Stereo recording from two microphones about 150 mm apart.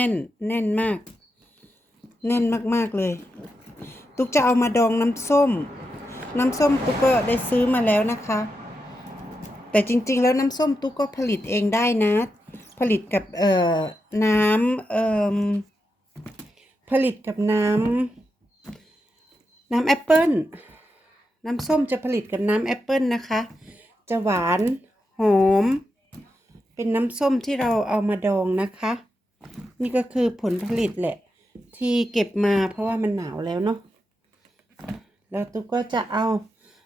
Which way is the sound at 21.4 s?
Centre (ahead or behind).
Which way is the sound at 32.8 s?
15° right (ahead or behind).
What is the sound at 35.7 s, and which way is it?
Speech, 30° right (ahead or behind).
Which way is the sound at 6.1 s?
15° left (ahead or behind).